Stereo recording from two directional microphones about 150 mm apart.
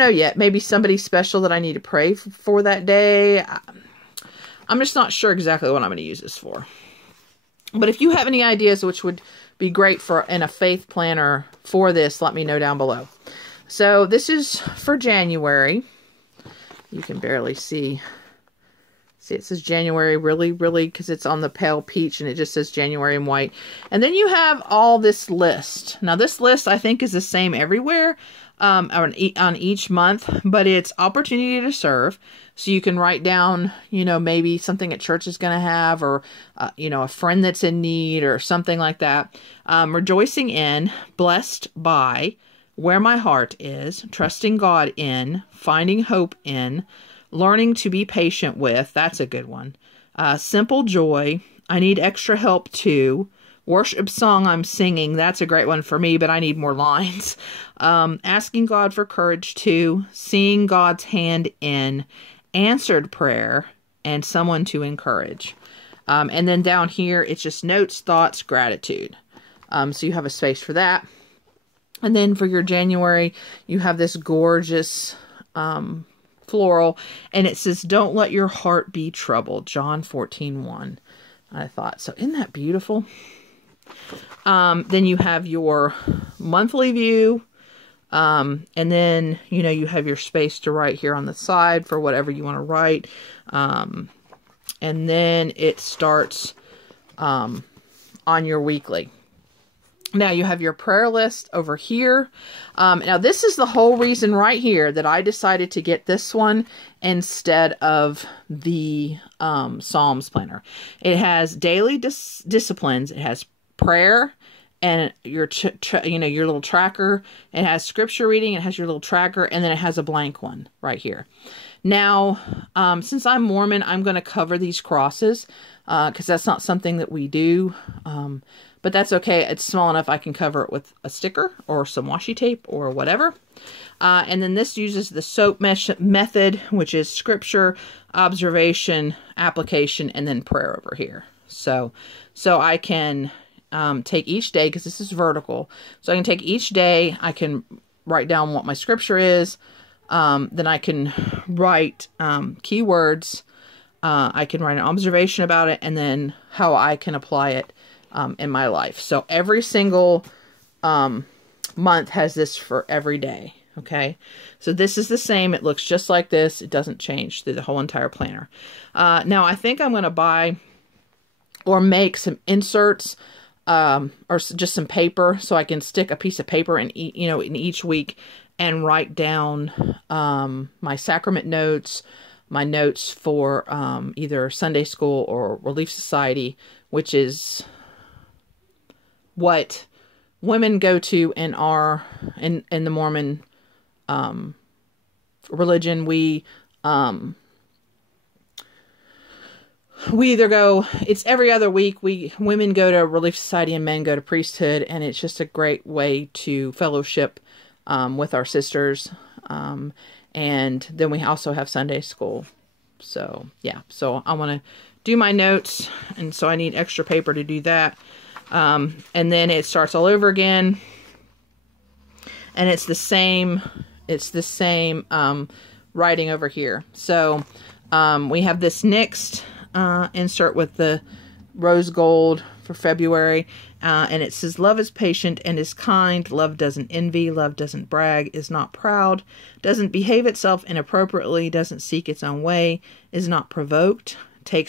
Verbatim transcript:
know yet. Maybe somebody special that I need to pray for that day. I'm just not sure exactly what I'm going to use this for. But if you have any ideas which would be great for in a faith planner for this, let me know down below. So this is for January. You can barely see. See, it says January really, really, because it's on the pale peach and it just says January in white. And then you have all this list. Now this list I think is the same everywhere um, on, e on each month, but it's opportunity to serve. So you can write down, you know, maybe something a church is going to have, or, uh, you know, a friend that's in need or something like that. Um, rejoicing in, blessed by, where my heart is, trusting God in, finding hope in, learning to be patient with. That's a good one. Uh, simple joy. I need extra help too. Worship song I'm singing. That's a great one for me, but I need more lines. Um, asking God for courage too. Seeing God's hand in. Answered prayer. And someone to encourage. Um, and then down here, it's just notes, thoughts, gratitude. Um, so you have a space for that. And then for your January, you have this gorgeous um, floral. And it says, don't let your heart be troubled. John fourteen one. I thought, so isn't that beautiful? Um, then you have your monthly view. Um, and then, you know, you have your space to write here on the side for whatever you want to write. Um, and then it starts um, on your weekly. Now you have your prayer list over here. Um, now this is the whole reason right here that I decided to get this one instead of the um, Psalms planner. It has daily dis disciplines. It has prayer and your ch ch you know your little tracker. It has scripture reading. It has your little tracker, and then it has a blank one right here. Now, um, since I'm Mormon, I'm going to cover these crosses because uh, that's not something that we do. Um, But that's okay. It's small enough I can cover it with a sticker or some washi tape or whatever. Uh, and then this uses the SOAP mesh method, which is scripture, observation, application, and then prayer over here. So, so I can um, take each day, because this is vertical. So I can take each day, I can write down what my scripture is. Um, then I can write um, keywords. Uh, I can write an observation about it, and then how I can apply it Um, in my life. So every single um, month has this for every day. Okay. So this is the same. It looks just like this. It doesn't change through the whole entire planner. Uh, now I think I'm going to buy or make some inserts um, or just some paper so I can stick a piece of paper in, e you know, in each week and write down um, my sacrament notes, my notes for um, either Sunday school or Relief Society, which is what women go to in our, in, in the Mormon, um, religion. We, um, we either go, it's every other week. We, women go to Relief Society and men go to priesthood. And it's just a great way to fellowship, um, with our sisters. Um, and then we also have Sunday school. So yeah, so I want to do my notes. And so I need extra paper to do that. Um, and then it starts all over again, and it's the same, it's the same, um, writing over here. So, um, we have this next, uh, insert with the rose gold for February, uh, and it says, love is patient and is kind. Love doesn't envy. Love doesn't brag, is not proud, doesn't behave itself inappropriately, doesn't seek its own way, is not provoked, takes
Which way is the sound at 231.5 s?
25° left (ahead or behind).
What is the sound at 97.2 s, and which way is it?
Speech, 30° left (ahead or behind).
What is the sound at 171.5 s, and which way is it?
Speech, 30° left (ahead or behind).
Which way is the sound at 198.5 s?
30° left (ahead or behind).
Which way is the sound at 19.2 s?
20° left (ahead or behind).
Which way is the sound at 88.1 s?
30° left (ahead or behind).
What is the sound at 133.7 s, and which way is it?
Speech, 35° left (ahead or behind).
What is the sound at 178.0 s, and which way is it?
Speech, 45° left (ahead or behind).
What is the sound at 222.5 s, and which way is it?
Speech, 50° left (ahead or behind).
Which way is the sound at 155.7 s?
40° left (ahead or behind).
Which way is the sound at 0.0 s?
25° left (ahead or behind).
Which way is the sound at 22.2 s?
25° left (ahead or behind).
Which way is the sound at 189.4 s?
40° left (ahead or behind).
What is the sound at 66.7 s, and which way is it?
Speech, 35° left (ahead or behind).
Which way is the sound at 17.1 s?
25° left (ahead or behind).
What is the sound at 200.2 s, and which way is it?
Speech, 40° left (ahead or behind).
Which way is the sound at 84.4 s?
40° left (ahead or behind).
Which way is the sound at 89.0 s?
50° left (ahead or behind).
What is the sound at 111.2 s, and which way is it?
Speech, 45° left (ahead or behind).